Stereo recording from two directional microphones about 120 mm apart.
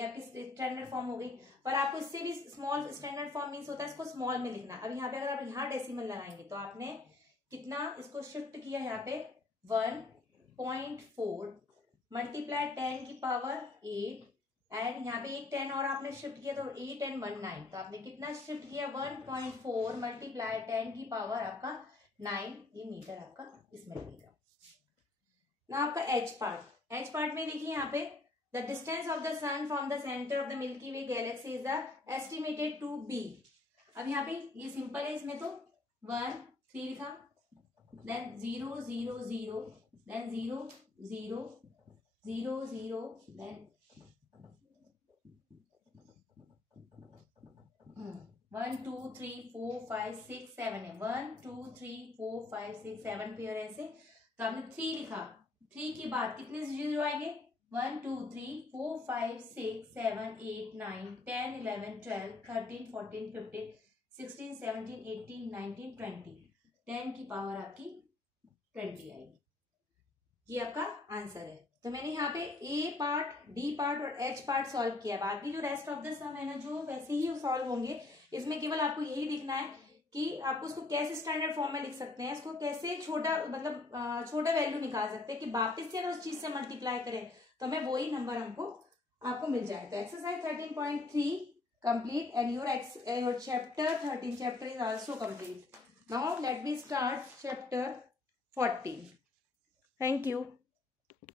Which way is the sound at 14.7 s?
25° right (ahead or behind).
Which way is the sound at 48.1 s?
15° right (ahead or behind).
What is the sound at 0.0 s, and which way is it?
A woman's voice, 25° right (ahead or behind).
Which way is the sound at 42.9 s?
25° right (ahead or behind).